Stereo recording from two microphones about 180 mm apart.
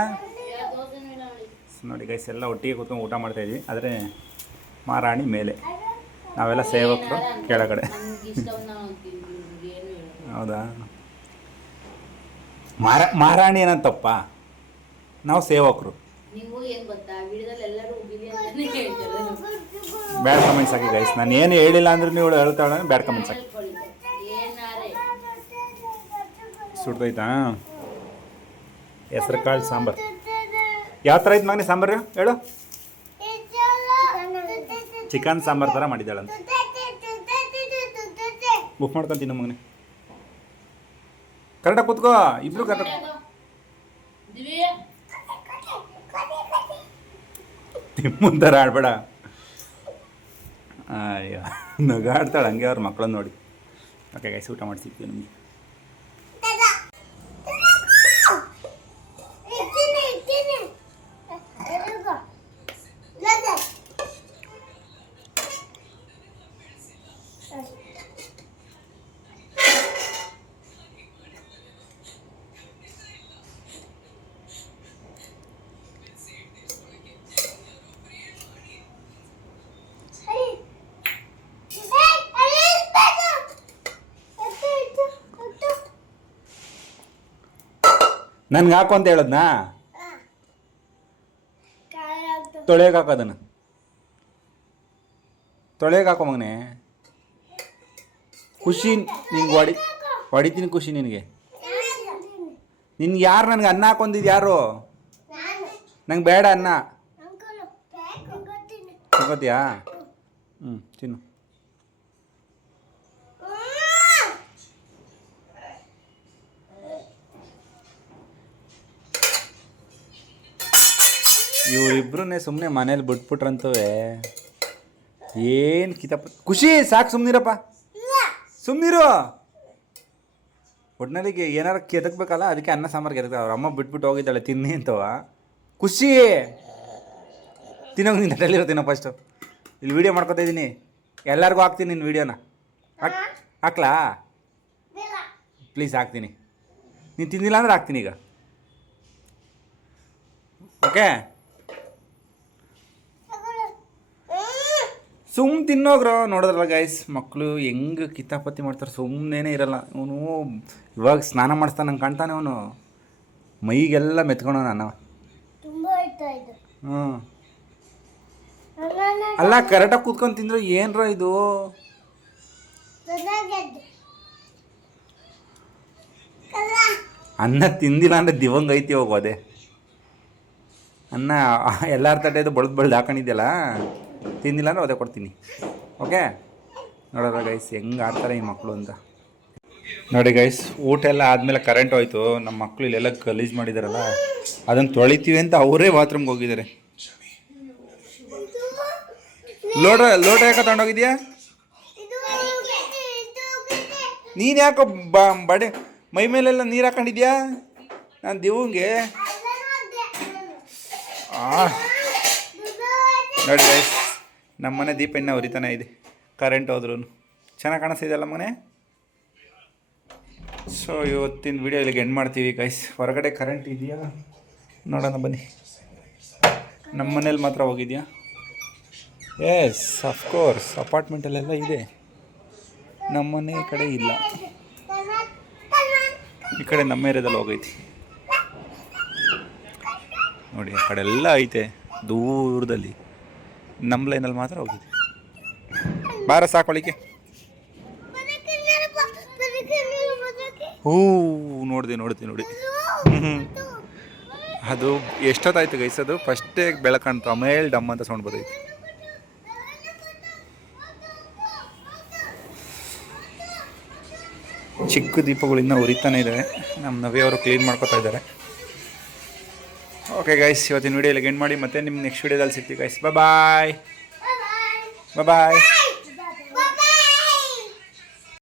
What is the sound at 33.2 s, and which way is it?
Child singing, 25° right (ahead or behind).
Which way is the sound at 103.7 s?
25° right (ahead or behind).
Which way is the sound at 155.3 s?
10° right (ahead or behind).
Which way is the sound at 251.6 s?
5° left (ahead or behind).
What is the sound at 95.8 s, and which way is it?
A man's voice, 20° right (ahead or behind).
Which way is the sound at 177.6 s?
15° right (ahead or behind).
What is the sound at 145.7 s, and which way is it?
A man's voice, 25° right (ahead or behind).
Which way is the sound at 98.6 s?
35° right (ahead or behind).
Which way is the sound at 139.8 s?
20° right (ahead or behind).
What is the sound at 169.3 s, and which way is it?
Speech, 15° right (ahead or behind).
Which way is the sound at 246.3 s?
5° left (ahead or behind).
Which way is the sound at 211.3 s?
10° right (ahead or behind).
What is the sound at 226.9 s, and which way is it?
Speech, 5° right (ahead or behind).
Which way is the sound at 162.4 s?
15° right (ahead or behind).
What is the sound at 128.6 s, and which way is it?
Speech, 15° right (ahead or behind).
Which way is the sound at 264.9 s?
10° left (ahead or behind).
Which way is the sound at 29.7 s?
20° left (ahead or behind).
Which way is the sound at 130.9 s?
20° right (ahead or behind).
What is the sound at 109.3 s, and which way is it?
A man's voice, 20° right (ahead or behind).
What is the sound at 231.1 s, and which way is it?
Speech, 40° left (ahead or behind).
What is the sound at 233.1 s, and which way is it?
A child's voice, 45° left (ahead or behind).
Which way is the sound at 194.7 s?
35° left (ahead or behind).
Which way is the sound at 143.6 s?
20° right (ahead or behind).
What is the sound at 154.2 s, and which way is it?
Babbling, 15° left (ahead or behind).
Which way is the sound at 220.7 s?
10° left (ahead or behind).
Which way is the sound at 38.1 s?
Centre (ahead or behind).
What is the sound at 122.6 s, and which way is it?
Speech, 25° right (ahead or behind).